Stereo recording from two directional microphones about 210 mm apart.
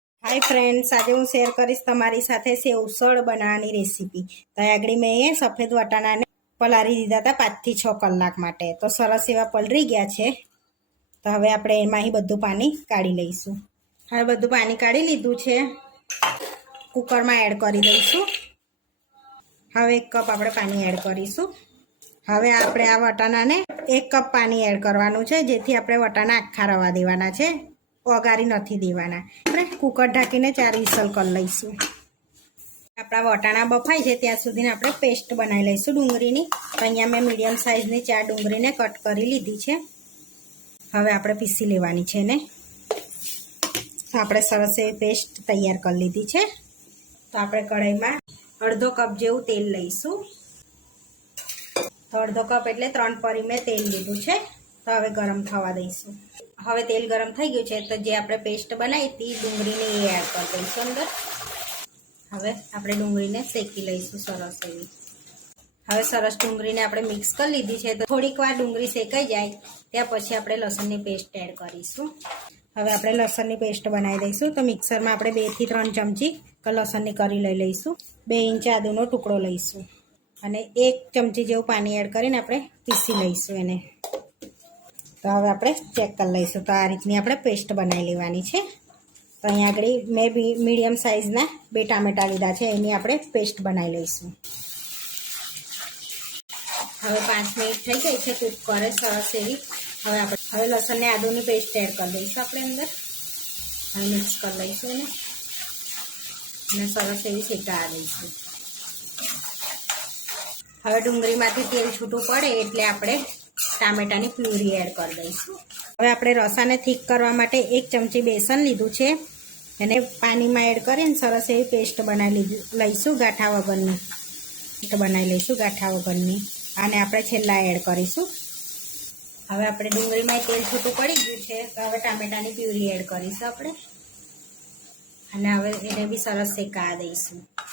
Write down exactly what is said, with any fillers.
Hi friends, आज हूँ शेर करीश तमारी साथे सेव उसळ बनावવાની रेसिपी। तो આગળ મેં સફેદ વટાણાને પલાળી દીધા હતા પાંચ થી છ કલાક માટે। તો સરસ એવા પલળી ગયા છે। તો હવે આપણે એમાંથી બધું પાણી કાઢી લઈશું। હવે બધું પાણી કાઢી લીધું છે, કુકરમાં એડ કરી દઈશું। હવે એક કપ આપણે પાણી એડ કરીશું। હવે આપણે આ વટાણાને એક કપ પાણી એડ કરવાનું છે, જેથી આપણે વટાણા આખા રવા દેવાના છે, વઘારી નથી દેવાના। આપણે કુકર ઢાંકીને ચાર વિસલ કરી લઈશું। આપણા વટાણા બફાય છે ત્યાં સુધી આપણે પેસ્ટ બનાવી લઈશું ડુંગળીની। તો અહીંયા મેં મીડિયમ સાઇઝની ચાર ડુંગળીને કટ કરી લીધી છે। હવે આપણે પીસી લેવાની છે ને। તો આપણે સરસ એવી પેસ્ટ તૈયાર કરી લીધી છે। તો આપણે કઢાઈમાં અડધો કપ જેવું તેલ લઈશું। તો અડધો કપ એટલે ત્રણ પરી મેં તેલ લીધું છે। તો હવે ગરમ થવા દઈશું। હવે તેલ ગરમ થઈ ગયું છે, તો જે આપણે પેસ્ટ બનાવી હતી ડુંગળીને એ એડ કરી દઈશું અંદર। હવે આપણે ડુંગળીને શેકી લઈશું સરસ એવી। હવે સરસ ડુંગળીને આપણે મિક્સ કરી લીધી છે। તો થોડીક વાર ડુંગળી શેકાઈ જાય ત્યાં પછી આપણે લસણની પેસ્ટ એડ કરીશું। હવે આપણે લસણની પેસ્ટ બનાવી દઈશું। તો મિક્સરમાં આપણે બે થી ત્રણ ચમચી લસણની કરી લઈ લઈશું। બે ઇંચ આદુનો ટુકડો લઈશું અને એક ચમચી જેવું પાણી એડ કરીને આપણે પીસી લઈશું એને। તો હવે આપણે ચેક કરી લઈશું। તો આ રીતની આપણે પેસ્ટ બનાવી લેવાની છે। તો અહીંયા આગળ મેં બી મીડિયમ સાઇઝના બે ટામેટા લીધા છે, એની આપણે પેસ્ટ બનાવી લઈશું। હવે પાંચ મિનિટ થઈ ગઈ છે કૂક કરે સરસ એવી। હવે આપણે હવે લસણને આદુની પેસ્ટ એડ કરી દઈશું આપણે અંદર। હવે મિક્સ કરી લઈશું એને અને સરસ એવી શેકાવા દઈશું। હવે ડુંગળીમાંથી તેલ છૂટું પડે એટલે આપણે ટામેટાની પ્યુરી એડ કરી દઈશું। હવે આપણે રસાને થીક કરવા માટે એક ચમચી બેસન લીધું છે, એને પાણીમાં એડ કરીને સરસ એવી પેસ્ટ બનાવી લઈશું ગાંઠા વગરની પેસ્ટ બનાવી લઈશું ગાંઠા વગરની આને આપણે છેલ્લા એડ કરીશું। હવે આપણે ડુંગળીમાં તેલ છૂટું પડી ગયું છે, તો હવે ટામેટાની પ્યુરી એડ કરીશું આપણે અને હવે એને બી સરસ શેકાવા દઈશું।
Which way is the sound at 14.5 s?
55° right (ahead or behind).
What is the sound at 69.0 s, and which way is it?
A woman's voice, 40° right (ahead or behind).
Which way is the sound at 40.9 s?
50° right (ahead or behind).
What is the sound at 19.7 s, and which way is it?
Speech, 55° right (ahead or behind).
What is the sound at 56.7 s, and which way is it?
A woman's voice, 40° right (ahead or behind).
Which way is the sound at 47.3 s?
35° right (ahead or behind).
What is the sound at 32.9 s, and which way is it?
A woman's voice, 50° right (ahead or behind).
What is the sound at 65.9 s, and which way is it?
Speech, 40° right (ahead or behind).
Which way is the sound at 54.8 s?
40° right (ahead or behind).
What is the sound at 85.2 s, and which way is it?
A woman's voice, 25° right (ahead or behind).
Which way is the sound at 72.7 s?
35° right (ahead or behind).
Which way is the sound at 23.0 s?
55° right (ahead or behind).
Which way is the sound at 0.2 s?
45° right (ahead or behind).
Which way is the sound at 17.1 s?
45° right (ahead or behind).